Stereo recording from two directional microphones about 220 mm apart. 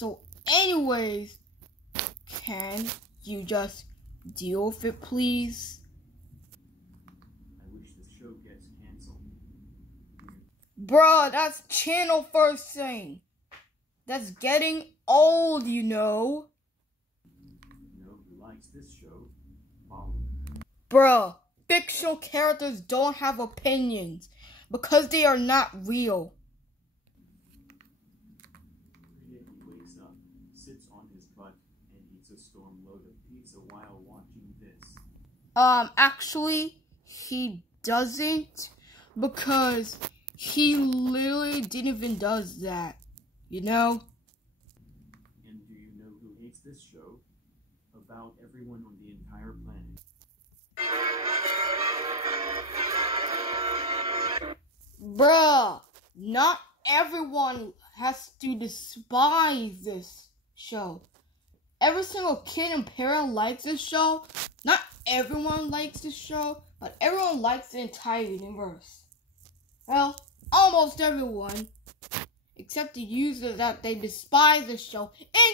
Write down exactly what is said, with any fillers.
So anyways, can you just deal with it, please? I wish the show gets canceled. Bruh, that's channel first thing. That's getting old, you know. You know who likes this show? Follow me. Bruh, fictional characters don't have opinions because they are not real. Every day he wakes up, sits on his butt, and eats a storm load of pizza while watching this. Um, actually, he doesn't, because he literally didn't even does that, you know? And do you know who hates this show? About everyone on the entire planet. Bruh, not everyone has to despise this show. Every single kid and parent likes this show. Not everyone likes this show, but everyone likes the entire universe. Well, almost everyone, except the users that they despise the show. And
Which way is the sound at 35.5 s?
15° left (ahead or behind).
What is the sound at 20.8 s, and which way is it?
A woman's voice, 10° left (ahead or behind).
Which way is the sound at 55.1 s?
20° left (ahead or behind).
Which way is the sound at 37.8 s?
15° left (ahead or behind).